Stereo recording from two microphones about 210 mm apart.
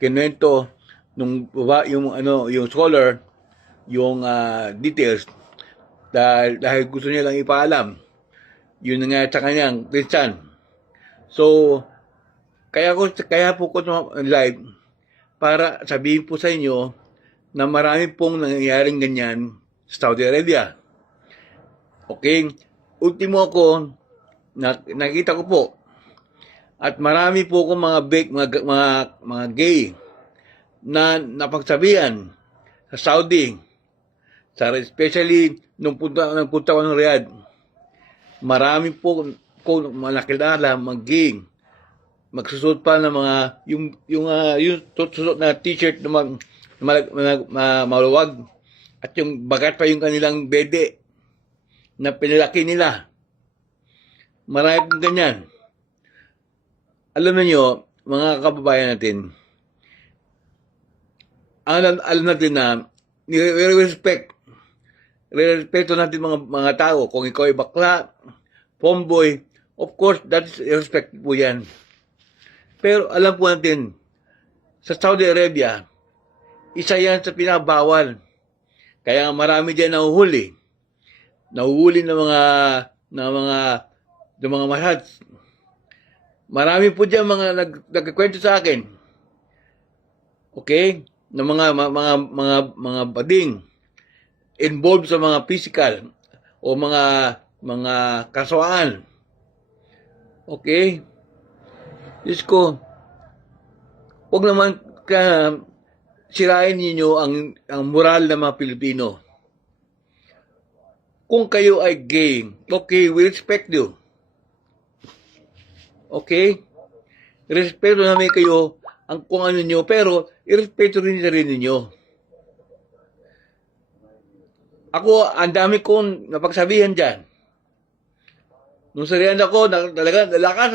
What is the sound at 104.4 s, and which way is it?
A man's voice, 20° left (ahead or behind).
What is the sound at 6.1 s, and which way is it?
Speech, 60° right (ahead or behind).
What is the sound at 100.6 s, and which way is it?
A man's voice, 60° right (ahead or behind).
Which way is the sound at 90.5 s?
5° right (ahead or behind).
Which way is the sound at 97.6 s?
20° left (ahead or behind).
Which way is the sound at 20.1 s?
60° right (ahead or behind).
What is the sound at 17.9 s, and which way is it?
Speech, 20° left (ahead or behind).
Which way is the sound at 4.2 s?
60° right (ahead or behind).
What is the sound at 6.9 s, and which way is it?
Speech, 15° left (ahead or behind).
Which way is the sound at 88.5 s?
60° right (ahead or behind).